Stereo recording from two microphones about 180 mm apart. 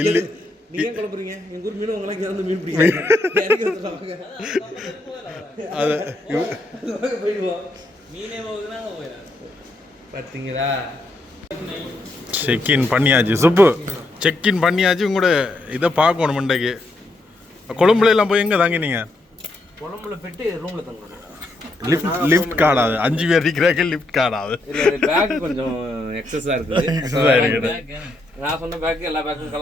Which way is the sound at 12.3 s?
10° right (ahead or behind).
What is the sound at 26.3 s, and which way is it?
A man's voice, 45° right (ahead or behind).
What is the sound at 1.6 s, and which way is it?
A man's voice, 45° right (ahead or behind).